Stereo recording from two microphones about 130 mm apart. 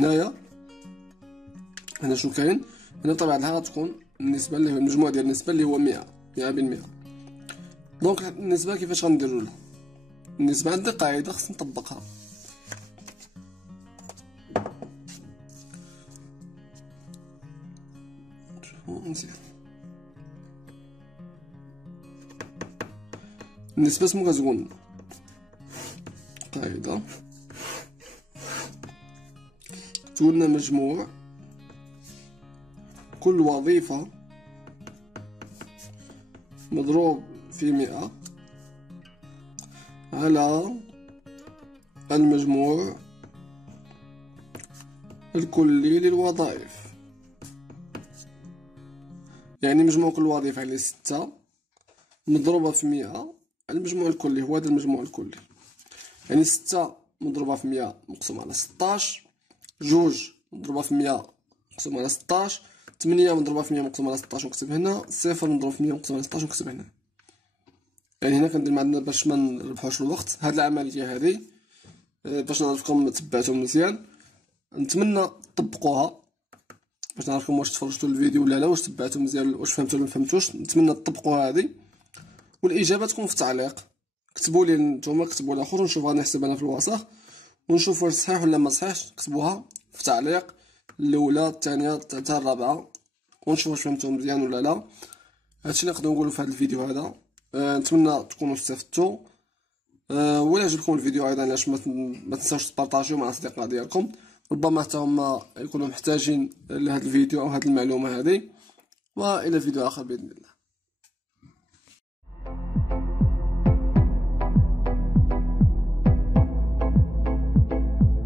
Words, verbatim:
هنايا هنا شنو كاين هنا بطبيعة الحال غتكون النسبة اللي هو المجموع ديال النسبة اللي هو مية مية بالمية. دونك النسبة كيفاش غنديرو لها؟ النسبة عندي قاعدة خصني نطبقها. مزيان النسبة سمو كتكون قاعدة كتقولنا مجموع كل وظيفة مضروب في مئة على المجموع الكلي للوظائف. يعني مجموع كل وظيفة على ستة مضروبة في مئة المجموع الكلي هو هذا المجموع الكلي. يعني ستة مضروبة في مئة مقسوم على ستاش، جوج مضروبة في مئة مقسوم على ستاش، تمنية مضروبة في مئة مقسوم على ستاش ونكتب هنا، صفر مضروب في مئة مقسوم على ستاش ونكتب هنا. يعني هنا كندير معنا باش ما نربحوش الوقت هاد العملية هادي باش نعرفكم تبعتهم مزيان. نتمنى تطبقوها باش نعرفكم واش تفرجتوا الفيديو ولا لا، واش تبعتوا مزيان، واش فهمتوا ولا مفهمتوش. نتمنى تطبقوا هذه، والاجابه تكون في التعليق. كتبوا لي نتوما، كتبوا الاخر ونشوف غادي نحسب انا في الوسط ونشوف واش صحيح ولا ما صحيحش. كتبوها في التعليق الاولى الثانيه الثالثه الرابعه ونشوف واش فهمتوا مزيان ولا لا. هادشي اللي نقدروا نقولوا في هذا الفيديو هذا. أه نتمنى تكونوا استفدتوا. أه ولا عجبكم الفيديو ايضا علاش ما تنساوش تبارطاجيو مع الاصدقاء ديالكم، ربما حتى هما يكونوا محتاجين لهذا الفيديو او هذه المعلومه هذه. والى فيديو اخر باذن الله.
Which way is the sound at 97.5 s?
35° right (ahead or behind).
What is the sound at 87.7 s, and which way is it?
Speech, 75° right (ahead or behind).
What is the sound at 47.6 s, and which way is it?
Music, centre (ahead or behind).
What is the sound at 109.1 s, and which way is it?
Speech, 35° right (ahead or behind).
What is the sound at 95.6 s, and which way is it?
Speech, 45° right (ahead or behind).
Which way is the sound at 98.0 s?
50° right (ahead or behind).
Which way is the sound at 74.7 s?
65° right (ahead or behind).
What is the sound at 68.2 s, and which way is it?
Speech, 55° right (ahead or behind).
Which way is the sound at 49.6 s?
65° right (ahead or behind).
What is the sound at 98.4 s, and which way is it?
Speech, 65° right (ahead or behind).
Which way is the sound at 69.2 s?
50° right (ahead or behind).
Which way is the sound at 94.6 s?
60° right (ahead or behind).